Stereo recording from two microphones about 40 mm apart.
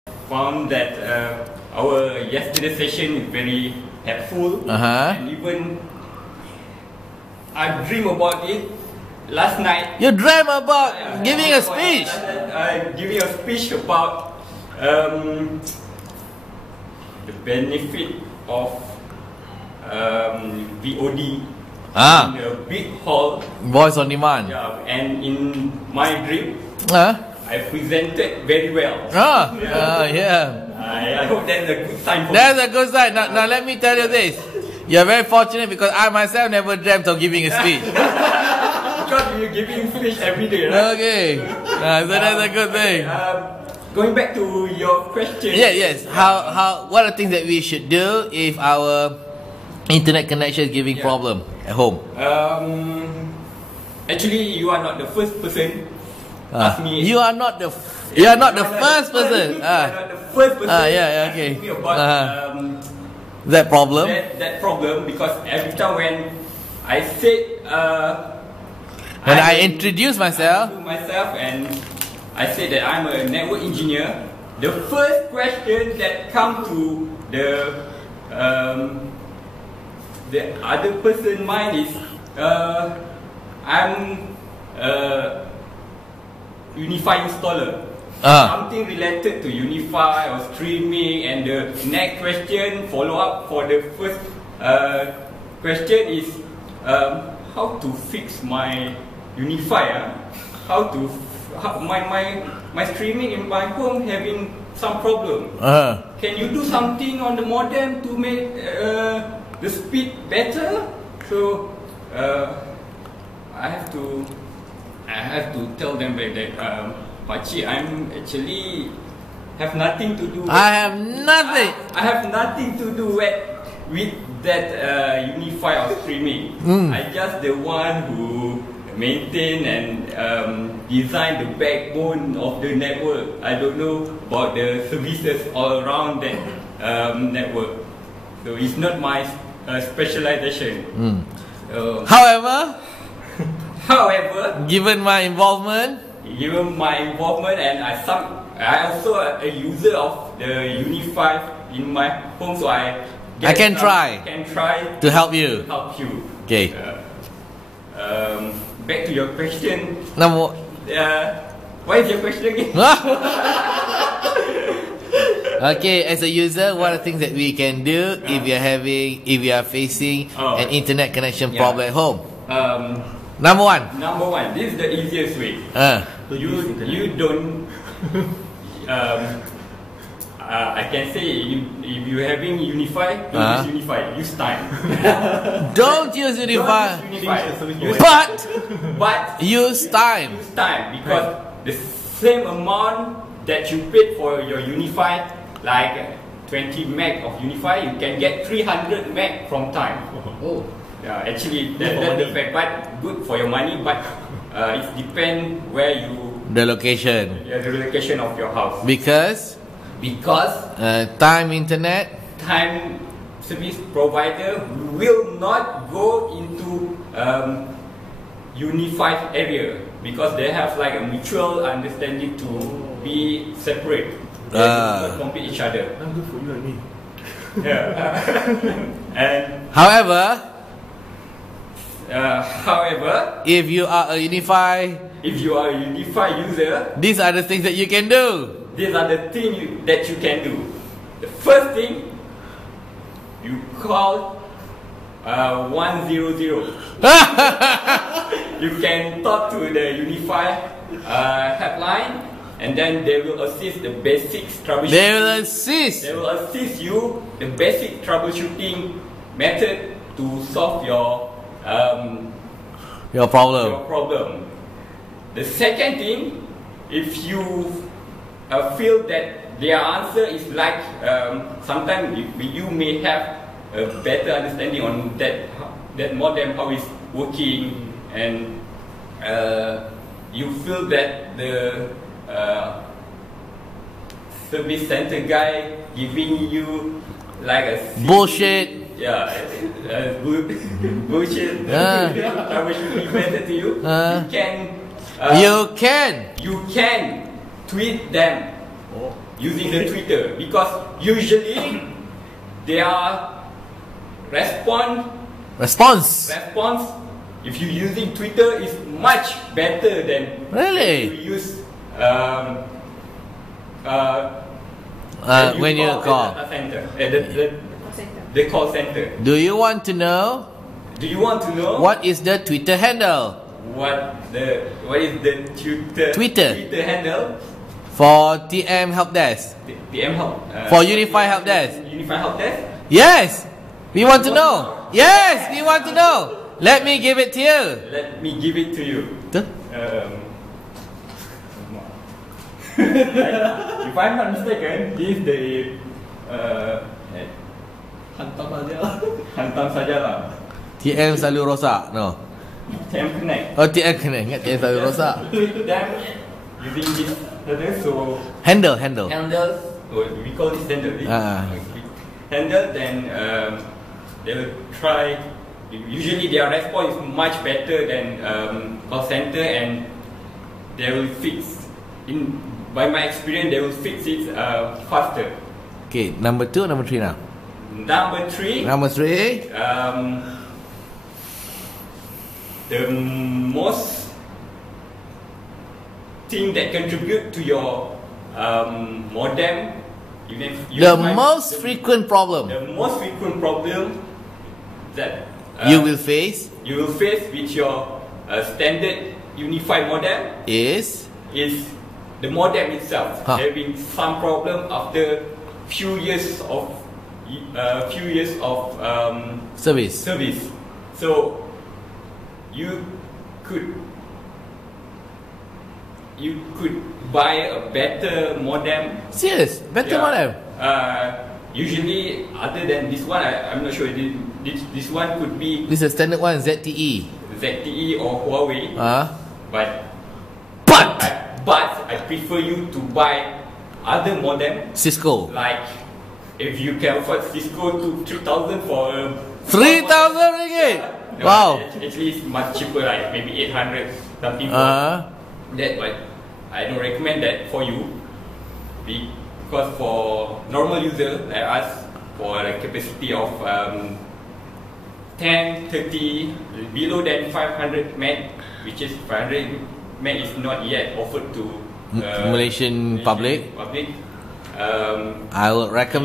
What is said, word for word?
Found that uh, our yesterday session is very helpful, uh-huh. and even I dream about it last night. You dream about uh, giving uh, a speech? Uh, giving a speech about um, the benefit of um, V O D ah. in a big hall. Voice on demand. Yeah, and in my dream, uh? I presented very well. Ah, yeah. Uh, yeah. I, I hope that's a good sign for That's me. a good sign. Now, now let me tell you this. You're very fortunate because I myself never dreamt of giving a speech. Because you're giving speech every day, right? Okay. Uh, so that's um, a good thing. Uh, going back to your question. Yeah, yes. How, how, what are things that we should do if our internet connection is giving yeah. problem at home? Um, actually, you are not the first person. Uh, Ask me. You are not the. F you are not the first person. You are not the first person. Ah, yeah, yeah, okay. Me about uh, um, that problem. That, that problem because every time when I said, uh, when I, I introduce myself, I myself and I say that I'm a network engineer, the first question that come to the um, the other person mind is, uh, I'm. Uh, Unify installer, uh. something related to Unify or streaming, and the next question follow up for the first uh, question is um, how to fix my Unify. Uh? How to how, my my my streaming in my home having some problem. Uh. Can you do something on the modem to make uh, the speed better? So uh, I have to. I have to tell them back that, um, Pakcik, I'm actually have nothing to do. With, I have nothing. I, I have nothing to do with with that uh, Unify or streaming. Mm. I just the one who maintain and um, design the backbone of the network. I don't know about the services all around that um, network. So it's not my uh, specialization. Mm. So, however. However, given my involvement, given my involvement, and I some, I also a user of the Unify in my home, so I I can some, try, can try to help you. To help you. Okay. Uh, um, back to your question. Now, uh, what is your question again? Okay, as a user, what are things that we can do if we are having, if we are facing oh. an internet connection yeah. problem at home? Um. Number one. Number one. This is the easiest way. Uh. You you don't. Um, uh, I can say you, if you're having Unify, don't uh. use Unify. Use Time. Don't use Unify. Don't use Unify. But but use Time. Use Time because the same amount that you paid for your Unify, like twenty meg of Unify, you can get three hundred meg from Time. Oh. Yeah, actually that, that's the fact, but good for your money, but uh, it depends where you the location. Yeah, the location of your house. Because because uh, Time internet Time service provider will not go into um, Unified area because they have like a mutual understanding to be separate. They uh. don't compete each other. Not good for you and me. Yeah. And however. Uh, however, if you are a Unify, if you are a Unify user, these are the things that you can do. These are the things you, that you can do. The first thing, You call uh, one zero zero. You can talk to the Unify uh, helpline, and then they will assist the basic troubleshooting. They will assist. They will assist you the basic troubleshooting method to solve your um, your problem. Your problem. The second thing, if you uh, feel that their answer is like um, sometimes you, you may have a better understanding on that that modem, how it's working, and uh, you feel that the uh, service center guy giving you like a bullshit, yeah, uh, bullshit troubleshooting method to you, uh, you can uh, you can you can tweet them oh. using the Twitter, because usually they are Response, response. Response. If you're using Twitter, is much better than really if you use um, uh, uh, you when you call the center, uh, the, the, the call center. Do you want to know? Do you want to know what is the Twitter handle? What the what is the Twitter Twitter, Twitter handle for T M Help Desk? T M Help uh, for Unify Help Desk. Unify Help Desk. Yes. We want to know. Yes, we want to know. Let me give it to you. Let me give it to you. Um, if I'm not mistaken, this is the uh, hantam saja lah. Hantam saja lah. T M selalu rosak, no. T M Connect. Oh, T M Connect. Ingat T M selalu rosak. Tweet them using this handle. So handle, handle. Handle. Oh, we call this handle. Ah. Handle, then um, they will try. Usually their response is much better than um, call center, and they will fix. In by my experience, they will fix it uh, faster. Okay, number two, number three now. Number three. Number three. Um, the most thing that contribute to your um, modem. You you the most the, frequent problem. The most frequent problem that uh, you will face. You will face with your uh, standard Unify modem is is the modem itself huh. having some problem after few years of uh, few years of um, service. Service. So you could you could buy a better modem. Serious? Better yeah. modem? Uh, usually, other than this one, I, I'm not sure. This, this one could be... This is a standard one, Z T E. Z T E or Huawei. Uh. But... But! I, but I prefer you to buy other modem. Cisco. Like, if you can afford Cisco to three thousand for... Um, three thousand ringgit? No, wow. Actually, it's much cheaper, like maybe eight hundred. Some people... Uh. That, but I don't recommend that for you, because for normal user like us, for a capacity of um, ten, thirty, below than five hundred meg, which is five hundred meg is not yet offered to uh, Malaysian, Malaysian public. public. Um, I would recommend.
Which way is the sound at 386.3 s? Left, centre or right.
Centre.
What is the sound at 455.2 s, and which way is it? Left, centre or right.
A man's voice, centre.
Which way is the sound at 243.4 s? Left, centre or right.
Centre.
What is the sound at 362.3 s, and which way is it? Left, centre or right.
A man's voice, centre.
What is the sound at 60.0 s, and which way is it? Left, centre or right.
A man's voice, centre.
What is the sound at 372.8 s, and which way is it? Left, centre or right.
A man's voice, centre.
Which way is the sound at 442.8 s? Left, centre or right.
Centre.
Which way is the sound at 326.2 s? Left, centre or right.
Centre.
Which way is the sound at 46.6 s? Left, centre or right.
Centre.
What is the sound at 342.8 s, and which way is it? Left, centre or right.
Speech, centre.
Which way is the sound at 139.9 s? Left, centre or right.
Centre.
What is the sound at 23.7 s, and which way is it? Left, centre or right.
A man's voice, centre.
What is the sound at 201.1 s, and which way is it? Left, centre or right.
A man's voice, centre.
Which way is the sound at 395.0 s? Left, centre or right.
Centre.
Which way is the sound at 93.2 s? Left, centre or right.
Centre.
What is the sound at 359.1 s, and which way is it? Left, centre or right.
A man's voice, centre.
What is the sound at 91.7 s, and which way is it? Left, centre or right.
A man's voice, centre.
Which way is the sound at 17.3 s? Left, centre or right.
Centre.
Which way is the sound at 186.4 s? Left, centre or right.
Centre.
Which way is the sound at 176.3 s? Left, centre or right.
Centre.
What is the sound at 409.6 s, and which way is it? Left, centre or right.
A man's voice, centre.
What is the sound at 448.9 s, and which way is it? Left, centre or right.
Speech, centre.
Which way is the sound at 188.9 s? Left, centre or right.
Centre.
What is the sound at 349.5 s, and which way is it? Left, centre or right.
A man's voice, centre.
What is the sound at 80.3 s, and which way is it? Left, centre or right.
Speech, centre.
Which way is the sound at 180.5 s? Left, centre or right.
Centre.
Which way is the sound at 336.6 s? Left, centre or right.
Centre.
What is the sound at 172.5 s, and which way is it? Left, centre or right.
A man's voice, centre.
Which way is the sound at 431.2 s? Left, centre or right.
Centre.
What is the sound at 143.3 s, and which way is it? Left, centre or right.
A man's voice, centre.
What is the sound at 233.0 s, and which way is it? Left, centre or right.
A man's voice, centre.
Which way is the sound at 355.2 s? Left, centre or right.
Centre.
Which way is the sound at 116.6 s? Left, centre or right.
Centre.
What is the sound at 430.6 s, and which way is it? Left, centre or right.
Cough, centre.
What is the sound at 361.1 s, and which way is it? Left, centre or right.
A man's voice, centre.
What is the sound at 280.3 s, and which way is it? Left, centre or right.
A man's voice, centre.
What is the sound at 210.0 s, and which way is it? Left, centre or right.
A man's voice, centre.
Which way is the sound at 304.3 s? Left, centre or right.
Centre.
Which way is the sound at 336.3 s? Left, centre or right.
Centre.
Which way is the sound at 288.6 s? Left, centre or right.
Centre.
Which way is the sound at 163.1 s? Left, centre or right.
Centre.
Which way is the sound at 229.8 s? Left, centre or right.
Centre.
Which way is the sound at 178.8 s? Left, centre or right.
Centre.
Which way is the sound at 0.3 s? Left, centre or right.
Centre.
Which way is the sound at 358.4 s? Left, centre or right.
Centre.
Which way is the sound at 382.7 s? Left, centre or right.
Centre.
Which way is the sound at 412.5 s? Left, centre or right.
Centre.